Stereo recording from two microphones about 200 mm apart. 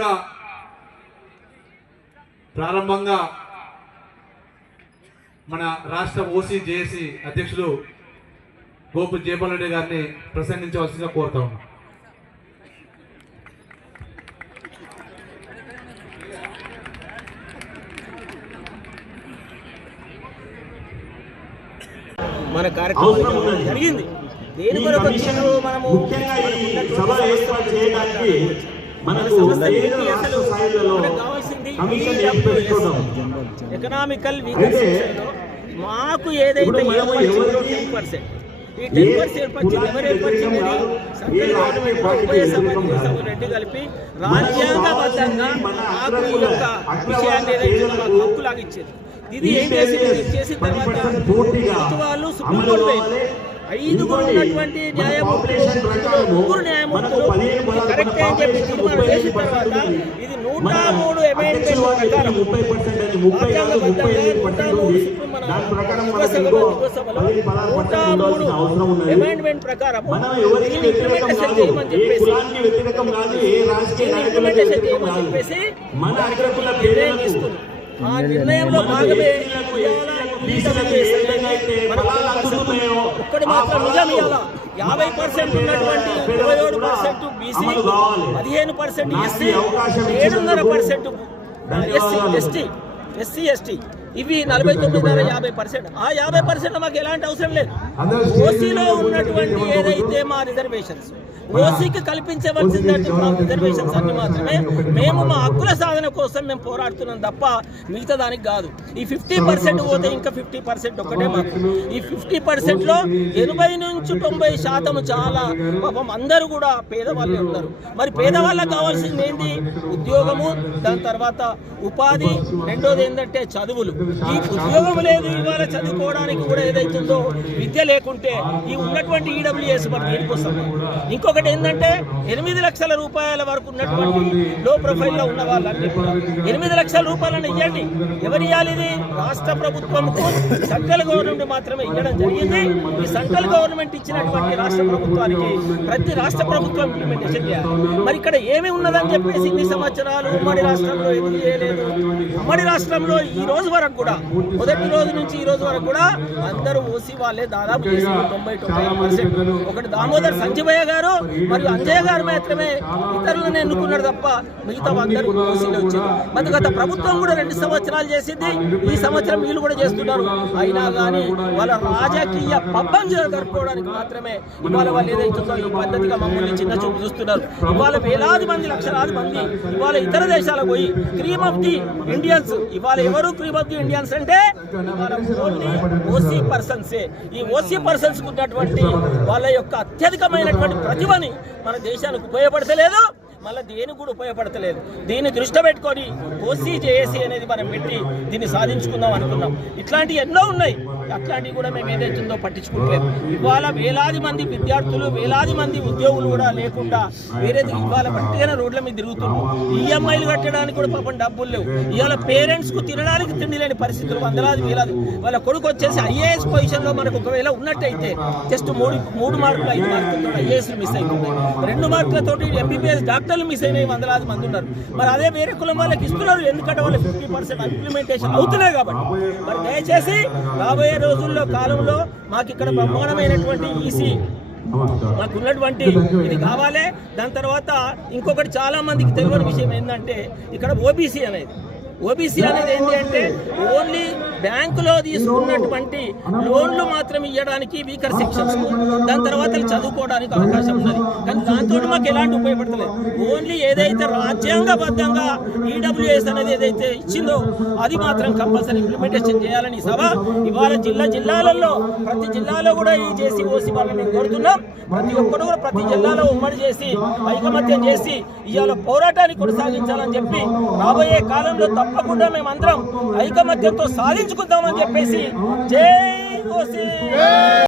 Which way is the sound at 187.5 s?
Centre (ahead or behind).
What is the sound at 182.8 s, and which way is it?
A man's voice, centre (ahead or behind).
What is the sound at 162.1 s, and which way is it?
A man's voice, centre (ahead or behind).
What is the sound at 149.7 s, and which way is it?
A man's voice, 5° right (ahead or behind).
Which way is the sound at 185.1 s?
Centre (ahead or behind).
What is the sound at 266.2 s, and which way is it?
A man's voice, 25° right (ahead or behind).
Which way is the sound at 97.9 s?
10° left (ahead or behind).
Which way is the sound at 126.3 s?
5° right (ahead or behind).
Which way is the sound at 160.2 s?
Centre (ahead or behind).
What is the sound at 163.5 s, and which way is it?
A man's voice, centre (ahead or behind).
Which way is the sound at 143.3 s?
25° right (ahead or behind).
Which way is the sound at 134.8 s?
20° right (ahead or behind).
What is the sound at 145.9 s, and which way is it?
A man's voice, 5° right (ahead or behind).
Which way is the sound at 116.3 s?
5° left (ahead or behind).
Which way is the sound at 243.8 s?
Centre (ahead or behind).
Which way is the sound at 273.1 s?
25° right (ahead or behind).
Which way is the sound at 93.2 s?
Centre (ahead or behind).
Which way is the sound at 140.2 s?
40° left (ahead or behind).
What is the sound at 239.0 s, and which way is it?
A man's voice, centre (ahead or behind).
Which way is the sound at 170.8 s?
Centre (ahead or behind).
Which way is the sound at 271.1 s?
25° right (ahead or behind).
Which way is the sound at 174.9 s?
Centre (ahead or behind).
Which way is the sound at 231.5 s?
Centre (ahead or behind).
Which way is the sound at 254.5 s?
Centre (ahead or behind).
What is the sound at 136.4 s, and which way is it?
A man's voice, centre (ahead or behind).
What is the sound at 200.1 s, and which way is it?
A man's voice, centre (ahead or behind).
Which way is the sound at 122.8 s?
Centre (ahead or behind).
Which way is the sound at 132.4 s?
Centre (ahead or behind).